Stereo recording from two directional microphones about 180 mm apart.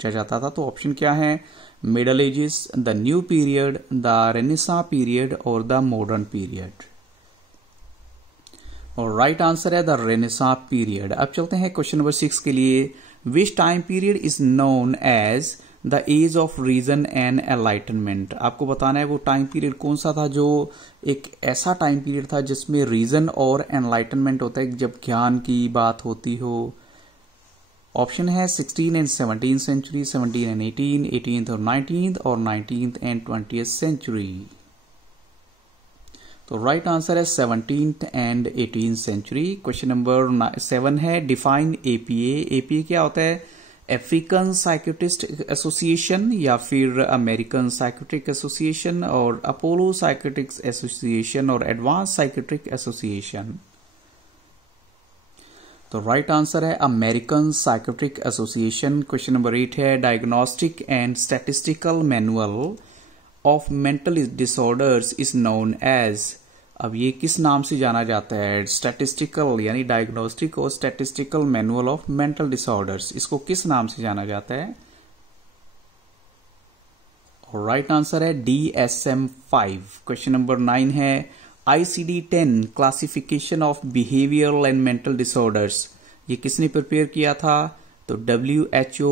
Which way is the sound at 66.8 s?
40° right (ahead or behind).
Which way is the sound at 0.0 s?
25° right (ahead or behind).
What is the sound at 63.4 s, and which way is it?
Speech, 45° right (ahead or behind).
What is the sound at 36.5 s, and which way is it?
Speech, 30° right (ahead or behind).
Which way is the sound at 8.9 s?
30° right (ahead or behind).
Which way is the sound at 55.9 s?
30° right (ahead or behind).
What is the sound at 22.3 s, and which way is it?
Speech, 25° right (ahead or behind).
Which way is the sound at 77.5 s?
35° right (ahead or behind).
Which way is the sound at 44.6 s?
45° right (ahead or behind).